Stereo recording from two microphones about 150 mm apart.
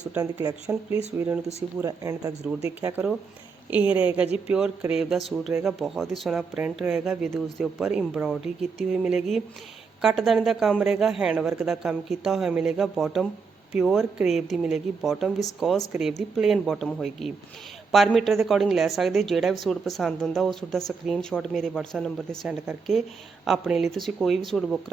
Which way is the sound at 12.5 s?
5° right (ahead or behind).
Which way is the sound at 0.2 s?
25° right (ahead or behind).